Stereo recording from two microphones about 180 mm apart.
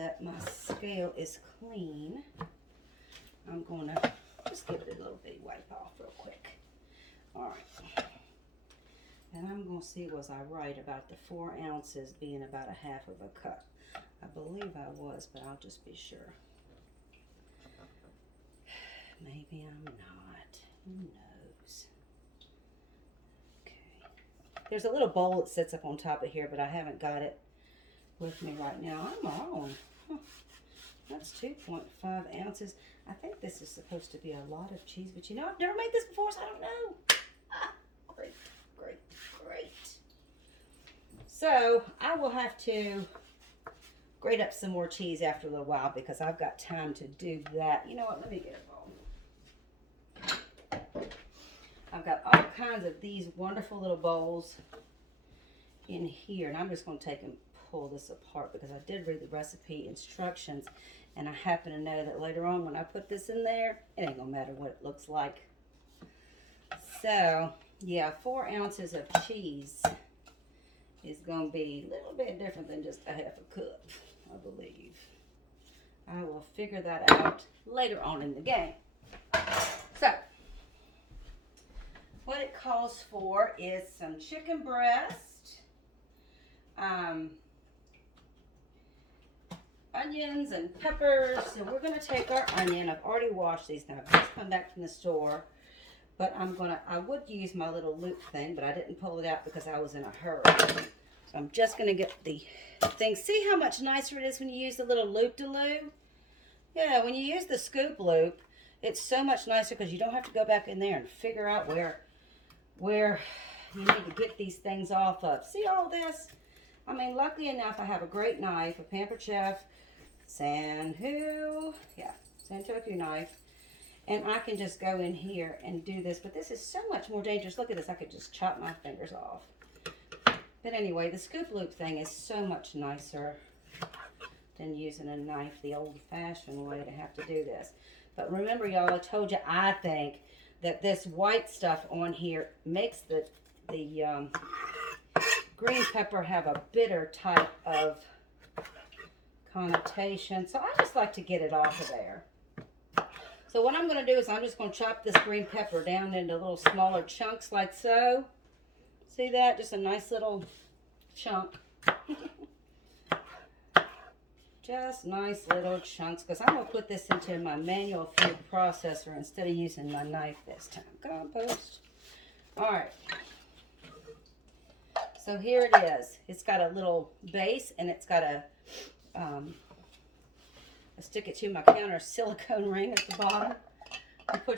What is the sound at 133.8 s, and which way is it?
Chopping, 10° right (ahead or behind).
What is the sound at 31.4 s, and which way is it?
Speech, 40° right (ahead or behind).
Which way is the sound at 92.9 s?
40° right (ahead or behind).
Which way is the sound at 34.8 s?
40° right (ahead or behind).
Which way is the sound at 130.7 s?
40° right (ahead or behind).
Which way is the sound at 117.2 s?
35° right (ahead or behind).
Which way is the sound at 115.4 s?
35° right (ahead or behind).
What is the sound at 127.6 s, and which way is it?
Speech, 35° right (ahead or behind).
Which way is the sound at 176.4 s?
40° right (ahead or behind).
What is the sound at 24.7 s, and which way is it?
Speech, 40° right (ahead or behind).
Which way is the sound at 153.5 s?
40° right (ahead or behind).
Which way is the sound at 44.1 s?
40° right (ahead or behind).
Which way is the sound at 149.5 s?
40° right (ahead or behind).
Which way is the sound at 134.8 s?
40° right (ahead or behind).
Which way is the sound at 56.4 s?
40° right (ahead or behind).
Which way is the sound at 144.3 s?
15° right (ahead or behind).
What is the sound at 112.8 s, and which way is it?
Speech, 40° right (ahead or behind).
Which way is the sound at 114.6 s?
40° right (ahead or behind).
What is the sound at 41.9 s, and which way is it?
Speech, 35° right (ahead or behind).